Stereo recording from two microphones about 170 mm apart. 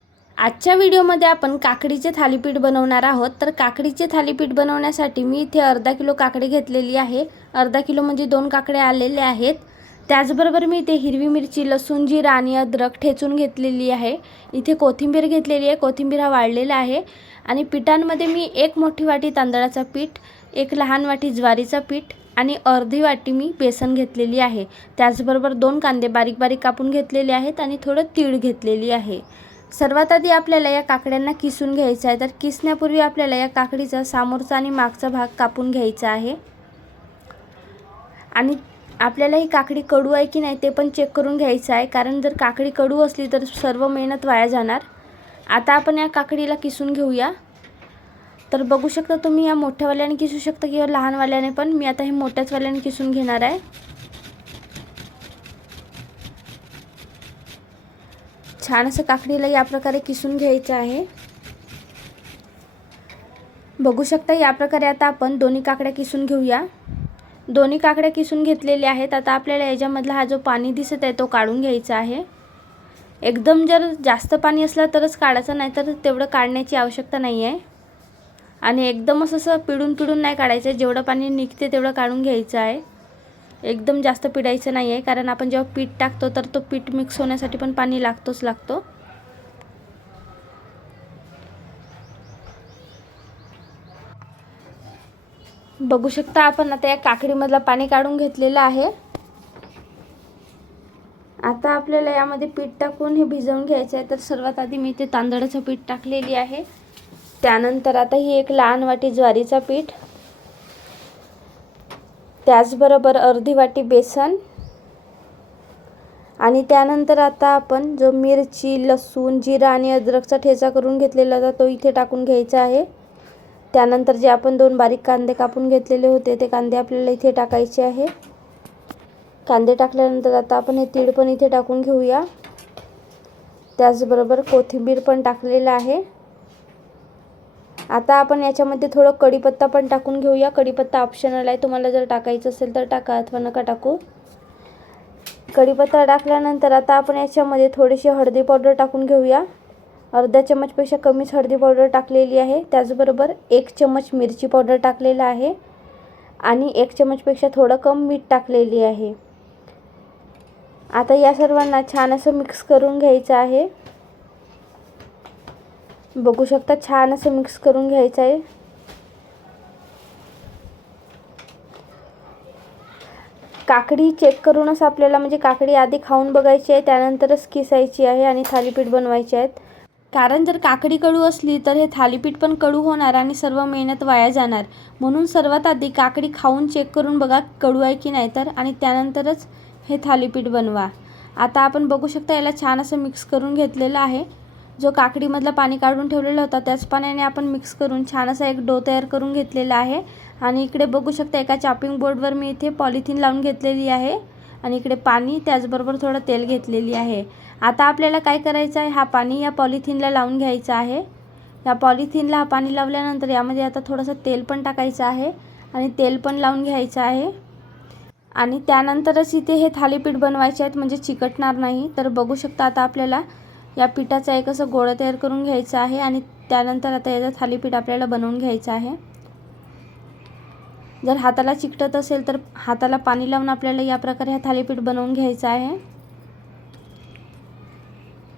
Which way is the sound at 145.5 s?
15° left (ahead or behind).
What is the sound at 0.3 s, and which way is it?
A woman's voice, 25° left (ahead or behind).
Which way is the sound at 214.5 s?
15° left (ahead or behind).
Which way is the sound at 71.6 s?
10° left (ahead or behind).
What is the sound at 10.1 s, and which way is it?
A woman's voice, 10° left (ahead or behind).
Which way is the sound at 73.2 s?
10° left (ahead or behind).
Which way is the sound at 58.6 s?
20° left (ahead or behind).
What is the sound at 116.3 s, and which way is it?
A woman's voice, 15° left (ahead or behind).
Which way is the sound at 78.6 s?
10° left (ahead or behind).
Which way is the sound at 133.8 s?
20° left (ahead or behind).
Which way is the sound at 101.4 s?
15° left (ahead or behind).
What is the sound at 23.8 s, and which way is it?
A woman's voice, 10° left (ahead or behind).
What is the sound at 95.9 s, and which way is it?
A woman's voice, 5° left (ahead or behind).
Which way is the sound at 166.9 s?
10° left (ahead or behind).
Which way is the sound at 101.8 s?
15° left (ahead or behind).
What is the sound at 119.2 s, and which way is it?
A woman's voice, 10° left (ahead or behind).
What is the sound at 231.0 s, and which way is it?
A woman's voice, 20° left (ahead or behind).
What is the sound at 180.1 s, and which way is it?
A woman's voice, 30° left (ahead or behind).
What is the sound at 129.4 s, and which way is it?
A woman's voice, 25° left (ahead or behind).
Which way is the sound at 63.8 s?
15° left (ahead or behind).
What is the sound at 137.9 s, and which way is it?
A woman's voice, 15° left (ahead or behind).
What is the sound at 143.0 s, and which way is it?
A woman's voice, 5° left (ahead or behind).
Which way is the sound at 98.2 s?
25° left (ahead or behind).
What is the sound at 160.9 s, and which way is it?
Speech, 15° left (ahead or behind).